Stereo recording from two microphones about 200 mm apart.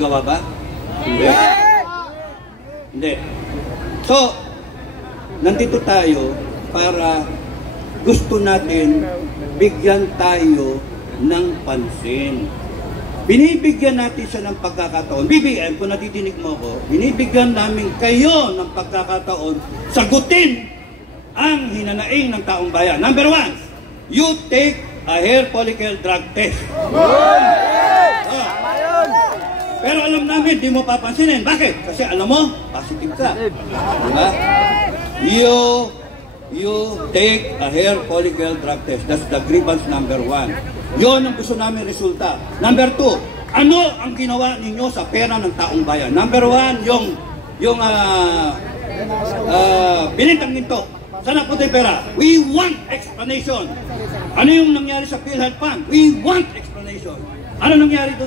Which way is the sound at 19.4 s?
30° left (ahead or behind).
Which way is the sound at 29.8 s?
30° left (ahead or behind).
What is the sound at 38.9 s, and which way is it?
A man's voice, 30° left (ahead or behind).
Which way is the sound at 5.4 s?
35° left (ahead or behind).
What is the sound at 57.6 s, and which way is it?
A man's voice, 30° left (ahead or behind).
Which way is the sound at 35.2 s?
25° left (ahead or behind).